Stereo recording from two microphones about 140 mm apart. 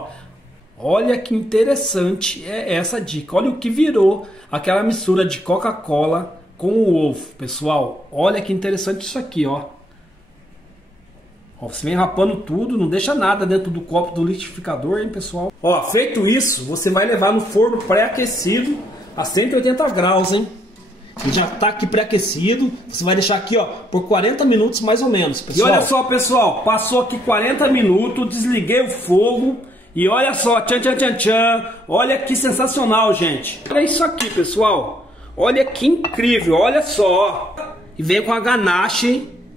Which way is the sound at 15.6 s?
20° left (ahead or behind).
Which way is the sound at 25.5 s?
20° left (ahead or behind).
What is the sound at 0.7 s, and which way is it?
Speech, 5° left (ahead or behind).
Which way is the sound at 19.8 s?
35° left (ahead or behind).